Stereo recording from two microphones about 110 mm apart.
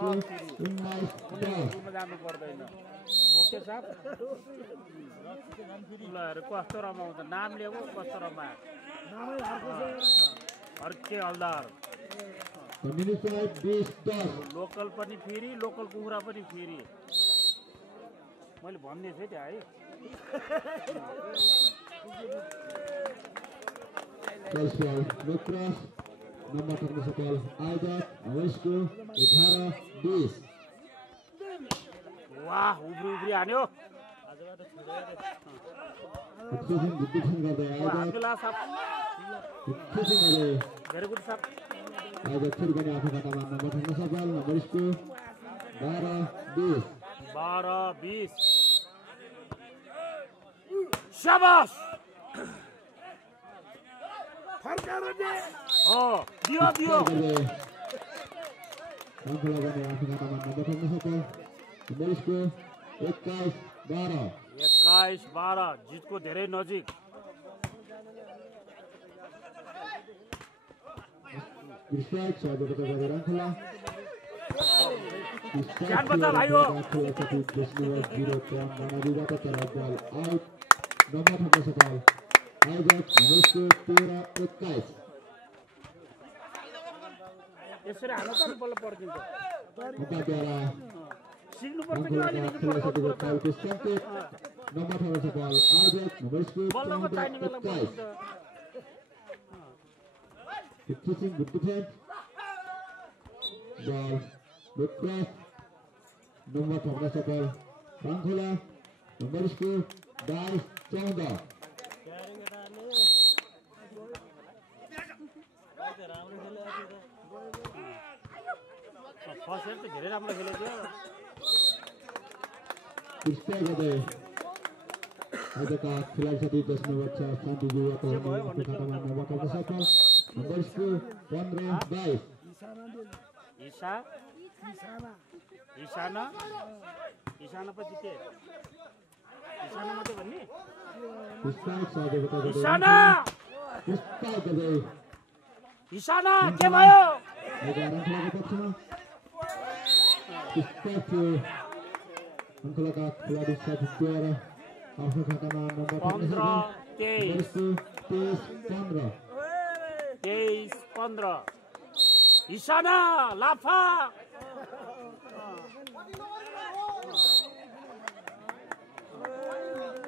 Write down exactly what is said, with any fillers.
जानु पर्दैन ओके साहब लहरु कस्तो रमाउँछ नाम लिएको कस्तो रमायो नामै हर्के हलदार लोकल पनि फेरि लोकल कुखुरा पनि फेरि मैले भन्ने थिएँ त्यहाँ है First ball, no cross. Number of the ball, Aidat, Awesco, Ithara, Bis. Wow, ubri ubri anyo. Kissing, good kissing of the Aidat. Kissing of the very good sir. Aidat, Turgani Africa, number of the ball, Awesco, Bara, Bis. Bara, Bis. Shabash. Oh, Dio Dio. एक्काइस बाह्र जितको धेरै नजिक ध्यान बच्चा भाइ हो यसरी हाल्नु त बल्ल पर्दिन्छ सिक्नु पर्छ कि अलिकति बल्लको टाइमिङमा पर्छ Kissing good defense. Ball, good cross. Number of the ball, Francola. Number two, Dice, Chonda. First set, धेरै राम्रो खेलेको थियो. Pistol गए. आज का खिलाड़ी साथी दस नंबर चार शांति जुआ तो हमने अपने खाता में नंबर का बसा था. Number two, पंद्रह बाईस. ईशा. ईशाना. ईशाना पर जीते. ईशाना मत बनी. पिस्ताल साधे बता दो. ईशाना. पिस्ताल गए. ईशाना क्या भायो? ग्यारह खिलाड़ी पक्ष में. पिस्ताल अंकल का खिलाड़ी साथी द्वारा आपके खाता में नंबर पंद्रह तेईस तेईस पंद्रह तेईस पंद्रह ईशाना लाफा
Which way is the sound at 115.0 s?
5° left (ahead or behind).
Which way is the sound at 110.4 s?
25° right (ahead or behind).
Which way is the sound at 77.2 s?
40° right (ahead or behind).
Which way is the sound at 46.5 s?
35° right (ahead or behind).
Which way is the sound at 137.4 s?
5° left (ahead or behind).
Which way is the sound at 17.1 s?
15° right (ahead or behind).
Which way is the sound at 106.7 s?
40° right (ahead or behind).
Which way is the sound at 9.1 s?
5° left (ahead or behind).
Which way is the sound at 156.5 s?
50° left (ahead or behind).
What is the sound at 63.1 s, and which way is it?
Speech, 40° right (ahead or behind).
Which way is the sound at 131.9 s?
40° right (ahead or behind).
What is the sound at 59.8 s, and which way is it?
Speech, 25° right (ahead or behind).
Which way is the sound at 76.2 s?
40° left (ahead or behind).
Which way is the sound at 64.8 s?
45° left (ahead or behind).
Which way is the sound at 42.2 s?
40° right (ahead or behind).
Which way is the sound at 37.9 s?
40° left (ahead or behind).